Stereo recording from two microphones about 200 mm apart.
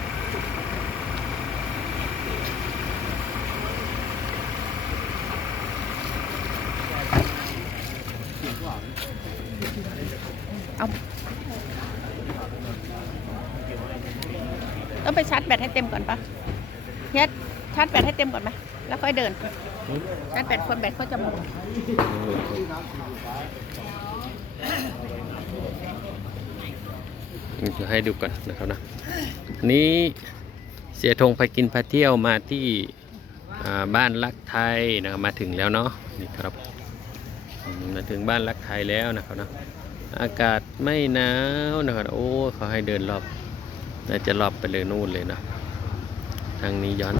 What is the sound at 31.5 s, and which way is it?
Speech, 15° right (ahead or behind).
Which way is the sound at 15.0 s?
5° left (ahead or behind).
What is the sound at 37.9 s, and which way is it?
Speech, centre (ahead or behind).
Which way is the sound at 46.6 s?
5° right (ahead or behind).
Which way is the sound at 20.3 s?
55° left (ahead or behind).